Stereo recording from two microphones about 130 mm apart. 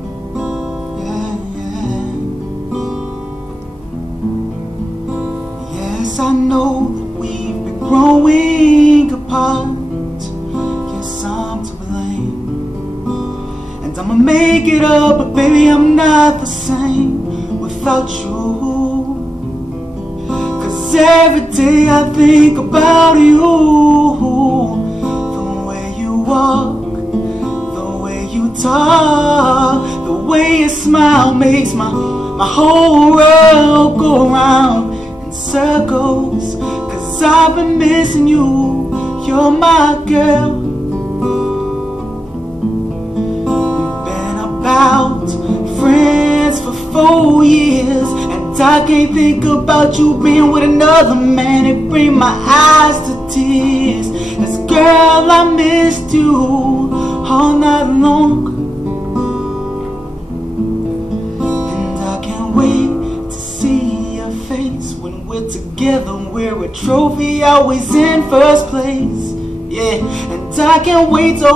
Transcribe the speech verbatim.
I know we've been growing apart. Yes, I'm to blame, and I'ma make it up, but baby, I'm not the same without you. Cause every day I think about you, the way you walk, the way you talk, the way you smile makes my, my whole world go round circles. Cause I've been missing you, you're my girl. We've been about friends for four years, and I can't think about you being with another man. It brings my eyes to tears. Cause girl, I missed you all night long, and I can't wait to see your face when we're together. We're a trophy, always in first place. Yeah, and I can't wait to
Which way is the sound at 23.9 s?
5° right (ahead or behind).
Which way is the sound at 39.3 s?
Centre (ahead or behind).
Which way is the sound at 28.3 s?
Centre (ahead or behind).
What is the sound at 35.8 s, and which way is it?
Music, 10° right (ahead or behind).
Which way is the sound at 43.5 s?
5° left (ahead or behind).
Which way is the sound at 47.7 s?
5° right (ahead or behind).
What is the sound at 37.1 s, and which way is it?
Music, 5° right (ahead or behind).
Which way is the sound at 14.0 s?
5° right (ahead or behind).